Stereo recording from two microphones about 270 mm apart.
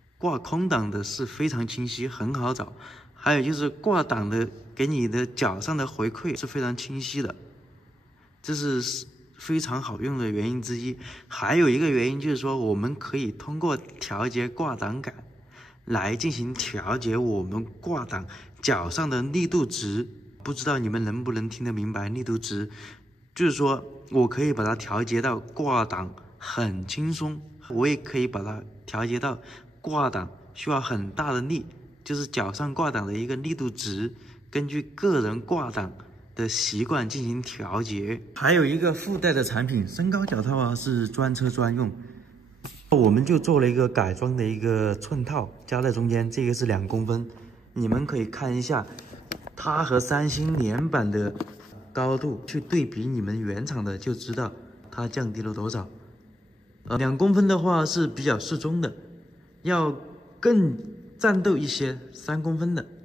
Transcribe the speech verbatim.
挂空档的是非常清晰，很好找。还有就是挂档的给你的脚上的回馈是非常清晰的，这是非常好用的原因之一。还有一个原因就是说，我们可以通过调节挂档杆来进行调节我们挂档脚上的力度值。不知道你们能不能听得明白力度值？就是说我可以把它调节到挂档很轻松，我也可以把它调节到挂档需要很大的力，就是脚上挂档的一个力度值，根据个人挂档的习惯进行调节。还有一个附带的产品，升高脚套啊，是专车专用，我们就做了一个改装的一个寸套加在中间，这个是两公分，你们可以看一下它和三星连板的高度去对比你们原厂的，就知道它降低了多少。呃，两公分的话是比较适中的，要更战斗一些，三公分的。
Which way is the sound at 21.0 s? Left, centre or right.
Centre.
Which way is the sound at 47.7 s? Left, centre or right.
Centre.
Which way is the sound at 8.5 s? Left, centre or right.
Centre.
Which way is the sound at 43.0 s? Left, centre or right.
Centre.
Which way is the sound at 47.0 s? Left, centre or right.
Centre.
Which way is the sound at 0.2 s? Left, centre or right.
Centre.